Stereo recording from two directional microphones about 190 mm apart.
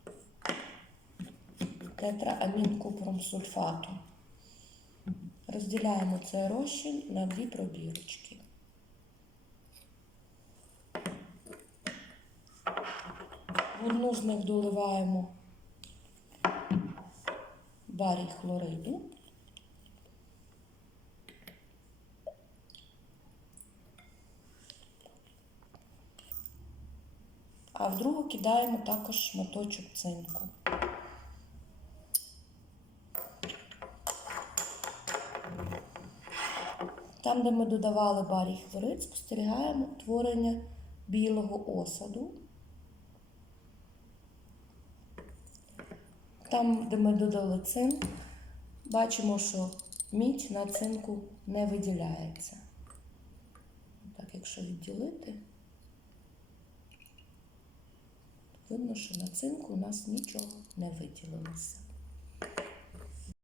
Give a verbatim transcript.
тетраамін купрум сульфату. Розділяємо цей розчин на дві пробірочки. В одну з них доливаємо барій хлориду. А в другу кидаємо також шматочок цинку. Там, де ми додавали барій хлорид, спостерігаємо утворення білого осаду. Там, де ми додали цинк, бачимо, що мідь на цинку не виділяється. Так, якщо відділити, видно, що на цинку у нас нічого не виділилося.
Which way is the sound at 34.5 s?
20° left (ahead or behind).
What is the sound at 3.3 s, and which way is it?
Speech, 25° left (ahead or behind).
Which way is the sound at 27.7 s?
25° left (ahead or behind).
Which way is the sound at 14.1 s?
25° left (ahead or behind).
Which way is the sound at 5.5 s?
25° left (ahead or behind).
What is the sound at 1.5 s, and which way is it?
Beatboxing, 20° left (ahead or behind).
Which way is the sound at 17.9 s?
25° left (ahead or behind).